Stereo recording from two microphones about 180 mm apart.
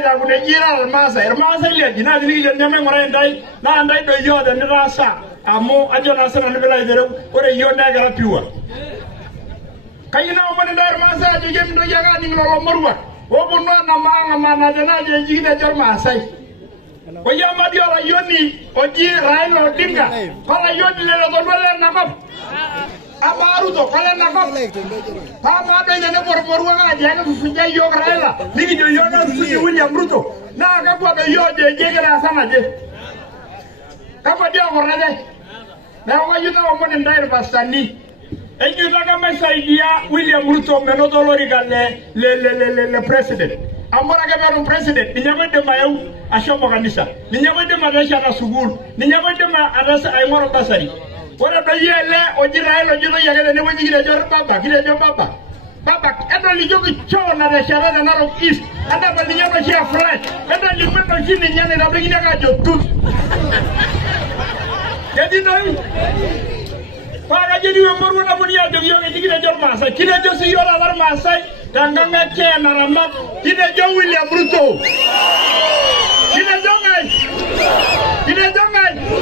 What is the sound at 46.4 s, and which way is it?
A man's voice, 55° right (ahead or behind).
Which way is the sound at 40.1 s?
55° right (ahead or behind).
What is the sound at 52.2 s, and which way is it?
A man's voice, 60° right (ahead or behind).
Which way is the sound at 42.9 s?
60° right (ahead or behind).